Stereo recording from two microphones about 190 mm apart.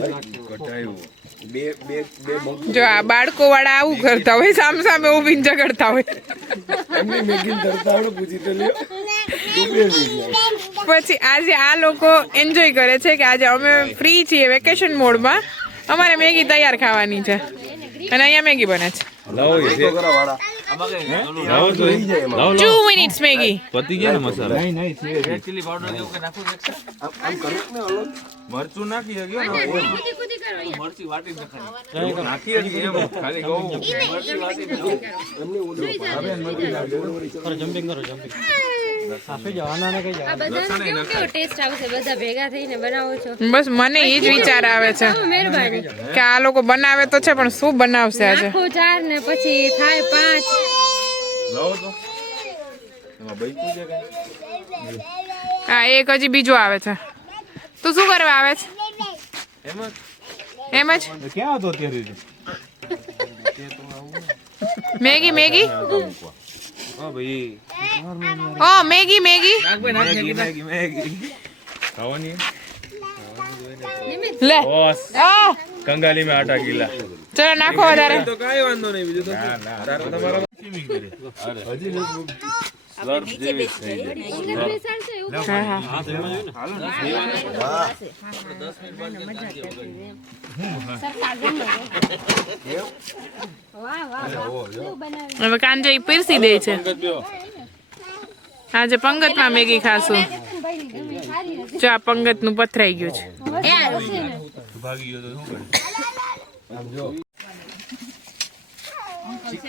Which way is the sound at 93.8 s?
15° left (ahead or behind).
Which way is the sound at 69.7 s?
55° right (ahead or behind).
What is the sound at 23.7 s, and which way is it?
Speech, 30° left (ahead or behind).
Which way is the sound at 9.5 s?
60° right (ahead or behind).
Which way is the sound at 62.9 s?
20° right (ahead or behind).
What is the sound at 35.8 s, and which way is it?
Speech, 80° right.